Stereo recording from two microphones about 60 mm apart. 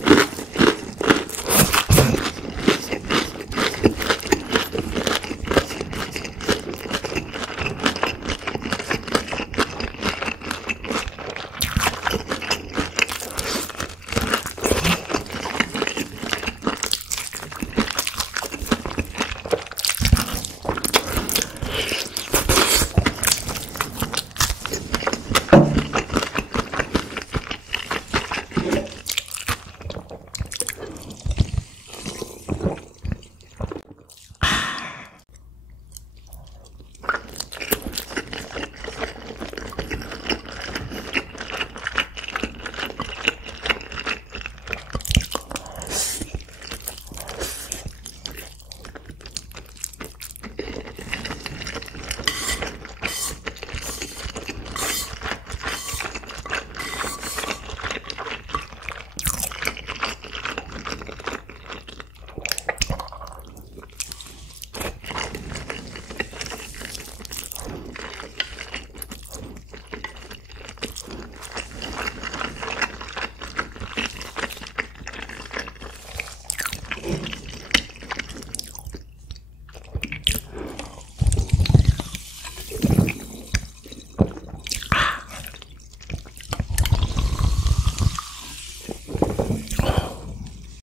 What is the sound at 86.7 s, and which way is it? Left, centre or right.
Water, centre.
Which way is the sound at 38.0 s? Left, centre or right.
Right.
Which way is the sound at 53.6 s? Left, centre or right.
Centre.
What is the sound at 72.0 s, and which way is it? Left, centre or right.
Sewing machine, right.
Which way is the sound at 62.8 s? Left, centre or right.
Right.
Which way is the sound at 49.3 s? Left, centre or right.
Centre.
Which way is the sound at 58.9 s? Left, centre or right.
Centre.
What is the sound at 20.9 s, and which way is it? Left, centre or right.
Biting, centre.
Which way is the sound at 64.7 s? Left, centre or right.
Right.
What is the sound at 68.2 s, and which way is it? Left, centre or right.
Ratchet, right.